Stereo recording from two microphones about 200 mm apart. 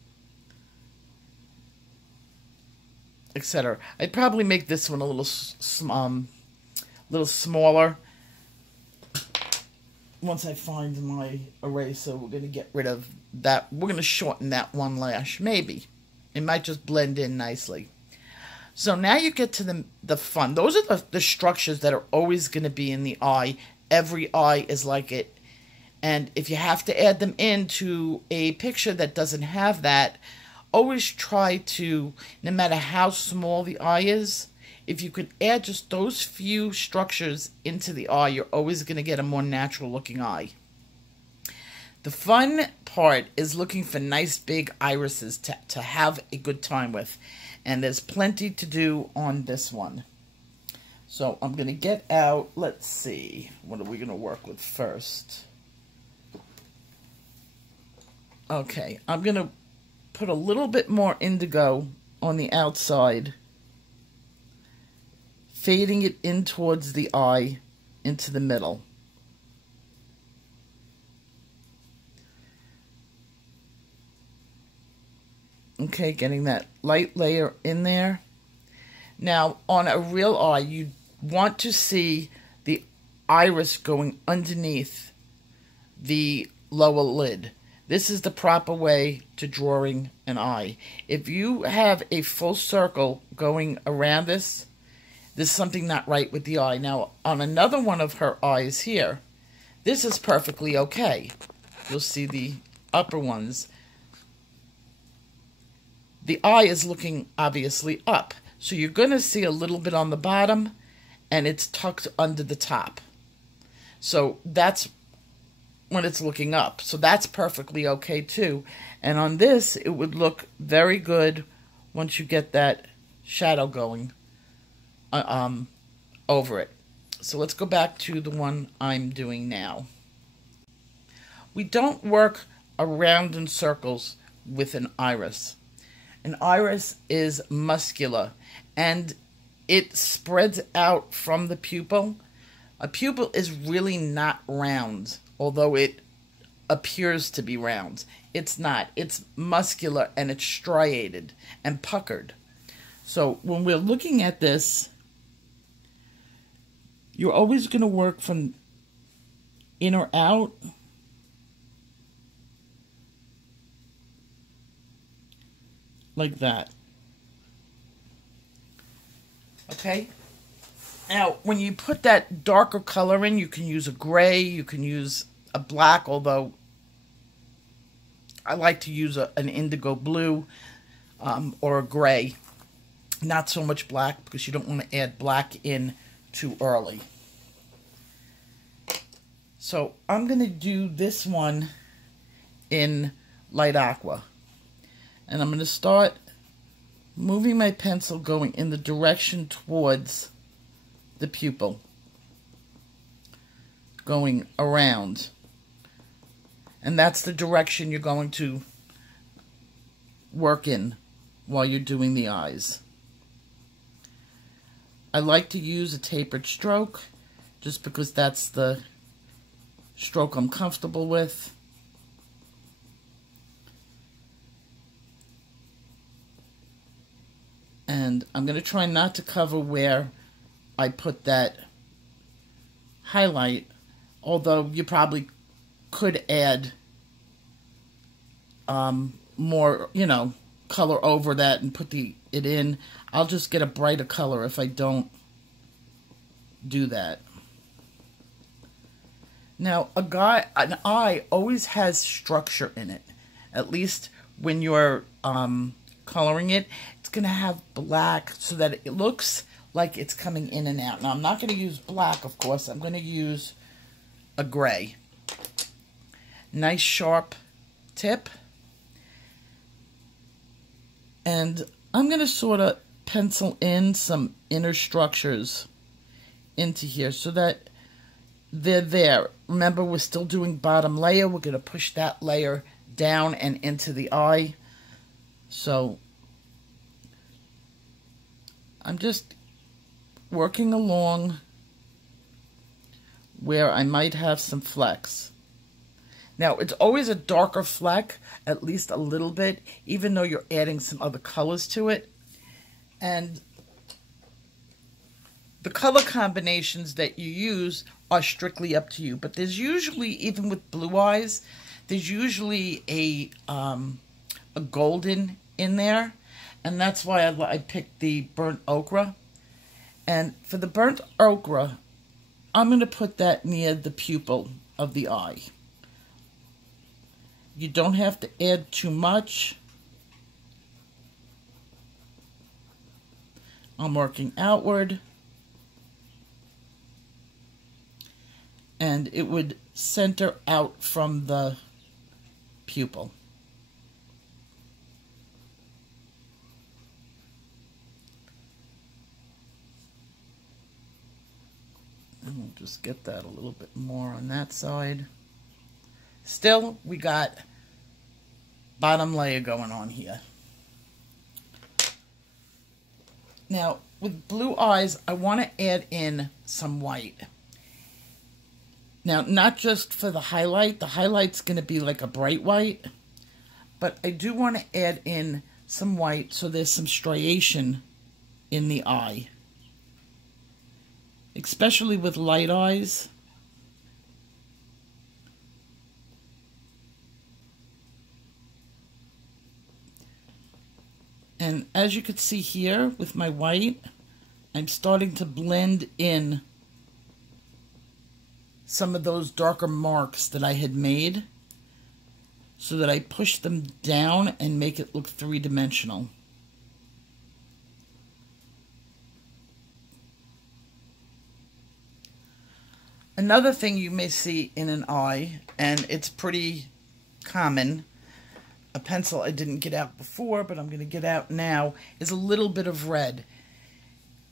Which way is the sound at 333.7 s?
25° right (ahead or behind).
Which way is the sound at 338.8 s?
30° right (ahead or behind).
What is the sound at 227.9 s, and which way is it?
Speech, 25° right (ahead or behind).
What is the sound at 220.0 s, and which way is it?
Speech, 25° right (ahead or behind).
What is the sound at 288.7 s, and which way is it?
Speech, 20° right (ahead or behind).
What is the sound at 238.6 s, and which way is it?
Speech, 10° right (ahead or behind).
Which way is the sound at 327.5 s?
30° right (ahead or behind).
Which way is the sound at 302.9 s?
20° right (ahead or behind).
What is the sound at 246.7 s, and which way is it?
Speech, 25° right (ahead or behind).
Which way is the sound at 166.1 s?
35° right (ahead or behind).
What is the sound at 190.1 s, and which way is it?
Speech, 15° right (ahead or behind).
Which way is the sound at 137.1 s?
Centre (ahead or behind).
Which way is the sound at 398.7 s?
10° right (ahead or behind).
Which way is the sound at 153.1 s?
20° right (ahead or behind).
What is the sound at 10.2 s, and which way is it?
Speech, 35° right (ahead or behind).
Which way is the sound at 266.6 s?
5° left (ahead or behind).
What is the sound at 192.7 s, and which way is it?
Speech, 10° right (ahead or behind).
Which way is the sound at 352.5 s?
15° right (ahead or behind).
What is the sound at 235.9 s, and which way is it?
Speech, 20° right (ahead or behind).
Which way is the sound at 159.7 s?
35° right (ahead or behind).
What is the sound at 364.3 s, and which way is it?
Speech, 10° right (ahead or behind).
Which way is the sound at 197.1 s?
20° right (ahead or behind).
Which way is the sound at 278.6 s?
20° right (ahead or behind).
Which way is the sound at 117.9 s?
5° right (ahead or behind).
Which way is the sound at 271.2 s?
25° right (ahead or behind).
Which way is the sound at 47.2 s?
Centre (ahead or behind).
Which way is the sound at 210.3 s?
20° right (ahead or behind).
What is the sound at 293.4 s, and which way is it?
Speech, 20° right (ahead or behind).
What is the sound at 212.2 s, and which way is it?
Speech, 20° right (ahead or behind).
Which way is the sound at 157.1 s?
35° right (ahead or behind).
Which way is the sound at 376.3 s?
25° right (ahead or behind).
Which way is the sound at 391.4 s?
35° right (ahead or behind).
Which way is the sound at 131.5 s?
Centre (ahead or behind).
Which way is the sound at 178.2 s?
Centre (ahead or behind).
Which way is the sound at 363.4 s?
35° right (ahead or behind).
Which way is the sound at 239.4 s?
25° right (ahead or behind).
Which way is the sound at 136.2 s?
15° right (ahead or behind).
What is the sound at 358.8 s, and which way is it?
Speech, 5° right (ahead or behind).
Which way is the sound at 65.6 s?
15° right (ahead or behind).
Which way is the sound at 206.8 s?
15° right (ahead or behind).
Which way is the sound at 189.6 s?
Centre (ahead or behind).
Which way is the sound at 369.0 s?
25° right (ahead or behind).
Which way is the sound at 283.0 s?
5° right (ahead or behind).